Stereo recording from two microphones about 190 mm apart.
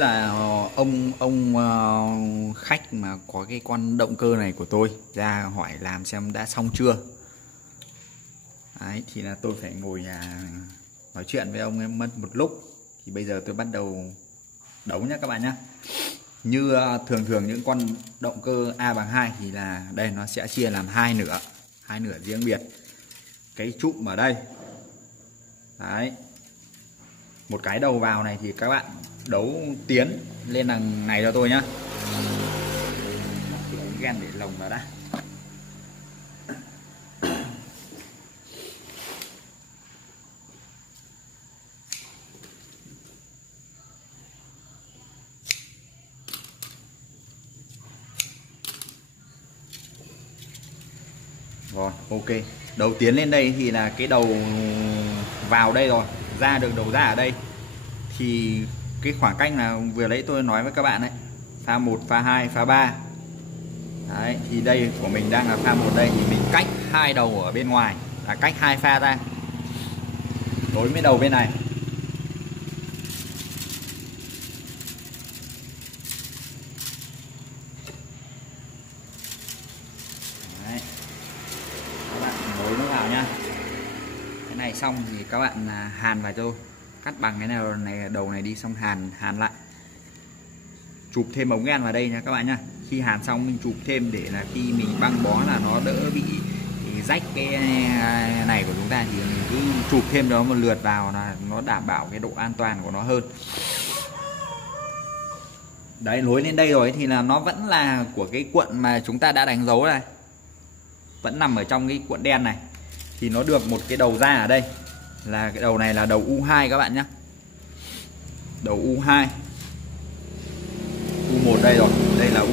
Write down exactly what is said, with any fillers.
Là ông ông uh, khách mà có cái con động cơ này của tôi ra hỏi làm xem đã xong chưa. Đấy, thì là tôi phải ngồi nhà nói chuyện với ông ấy mất một lúc. Thì bây giờ tôi bắt đầu đấu nhé các bạn nhé. Như uh, thường thường những con động cơ A bằng hai thì là đây nó sẽ chia làm hai nửa, hai nửa riêng biệt. Cái chụm ở đây, đấy, một cái đầu vào này thì các bạn đấu tiến lên đằng này cho tôi nhá. Ghen để lồng vào đã. Rồi, ok. Đầu tiến lên đây thì là cái đầu vào đây rồi, ra được đầu ra ở đây. Thì cái khoảng cách là vừa nãy tôi nói với các bạn đấy, pha một, pha hai, pha ba. Đấy, thì đây của mình đang là pha một đây thì mình cách hai đầu ở bên ngoài, là cách hai pha ra. Đối với đầu bên này. Đấy. Các bạn nối nó vào nhá. Cái này xong thì các bạn hàn vào cho tôi. Cắt bằng cái nào này đầu này đi xong hàn hàn lại. Chụp thêm ống gan vào đây nha các bạn nhá. Khi hàn xong mình chụp thêm để là khi mình băng bó là nó đỡ bị rách cái này của chúng ta, thì mình cứ chụp thêm đó một lượt vào là nó đảm bảo cái độ an toàn của nó hơn. Đấy, nối lên đây rồi thì là nó vẫn là của cái cuộn mà chúng ta đã đánh dấu này, vẫn nằm ở trong cái cuộn đen này. Thì nó được một cái đầu ra ở đây, là cái đầu này là đầu U hai các bạn nhé. Đầu U hai, U một đây rồi, đây là U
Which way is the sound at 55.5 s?
55° left (ahead or behind).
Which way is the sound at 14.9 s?
55° left (ahead or behind).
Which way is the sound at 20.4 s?
60° left (ahead or behind).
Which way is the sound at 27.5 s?
55° left (ahead or behind).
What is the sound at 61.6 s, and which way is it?
Speech, 55° left (ahead or behind).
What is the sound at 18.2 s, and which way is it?
Mantra, 55° left (ahead or behind).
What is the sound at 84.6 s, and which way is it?
A man's voice, 50° left (ahead or behind).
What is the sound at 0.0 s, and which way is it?
Mantra, 55° left (ahead or behind).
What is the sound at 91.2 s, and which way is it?
A man's voice, 60° left (ahead or behind).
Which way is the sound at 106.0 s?
55° left (ahead or behind).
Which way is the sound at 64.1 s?
60° left (ahead or behind).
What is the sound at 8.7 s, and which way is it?
Mantra, 60° left (ahead or behind).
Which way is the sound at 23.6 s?
60° left (ahead or behind).